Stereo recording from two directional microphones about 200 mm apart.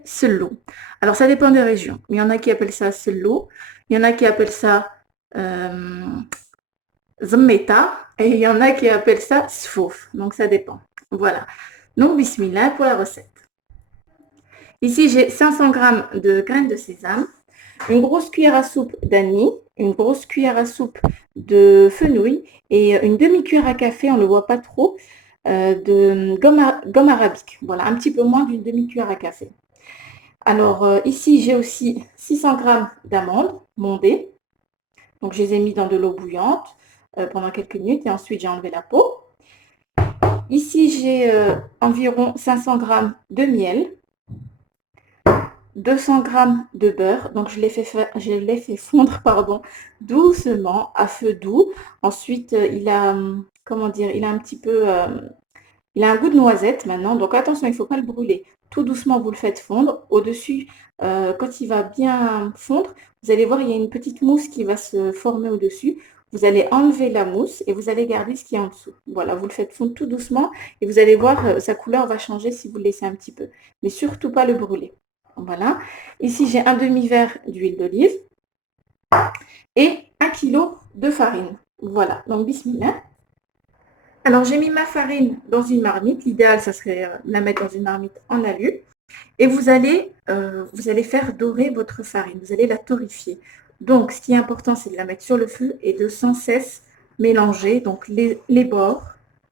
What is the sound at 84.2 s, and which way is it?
A woman's voice, 55° right (ahead or behind).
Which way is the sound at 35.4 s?
45° right (ahead or behind).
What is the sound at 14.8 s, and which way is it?
Speech, 50° right (ahead or behind).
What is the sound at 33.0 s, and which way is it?
A woman's voice, 25° right (ahead or behind).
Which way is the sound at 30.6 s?
50° right (ahead or behind).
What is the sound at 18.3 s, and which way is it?
Speech, 50° right (ahead or behind).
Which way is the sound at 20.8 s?
30° right (ahead or behind).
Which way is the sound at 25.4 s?
50° right (ahead or behind).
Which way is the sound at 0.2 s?
55° right (ahead or behind).